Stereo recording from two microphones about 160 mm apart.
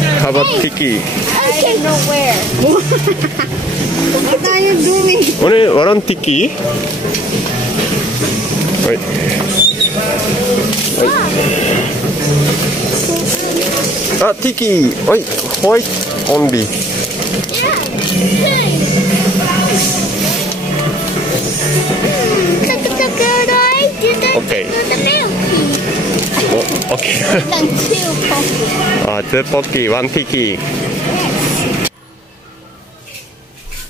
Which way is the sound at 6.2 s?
45° left (ahead or behind).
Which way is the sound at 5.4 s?
30° left (ahead or behind).